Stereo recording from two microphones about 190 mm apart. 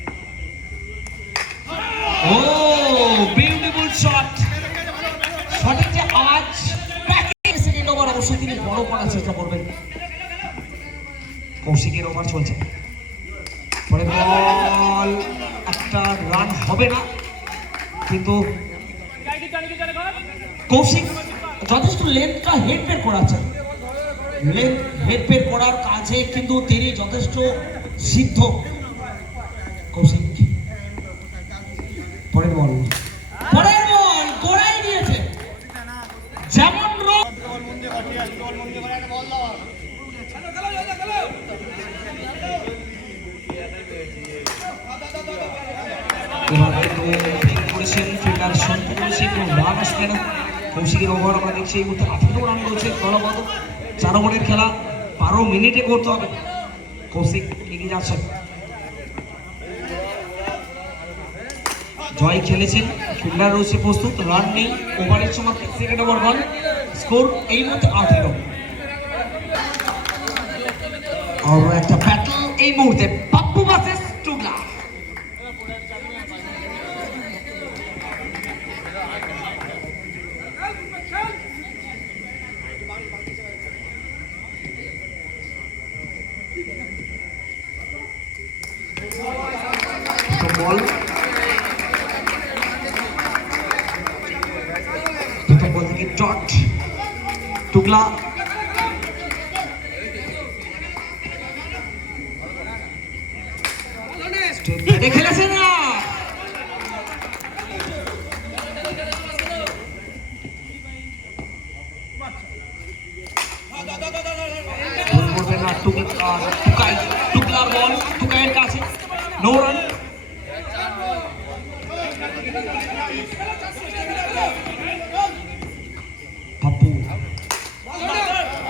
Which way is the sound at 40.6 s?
15° right (ahead or behind).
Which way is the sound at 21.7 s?
30° right (ahead or behind).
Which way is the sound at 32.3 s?
30° right (ahead or behind).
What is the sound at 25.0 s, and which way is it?
A man's voice, 25° right (ahead or behind).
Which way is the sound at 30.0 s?
30° right (ahead or behind).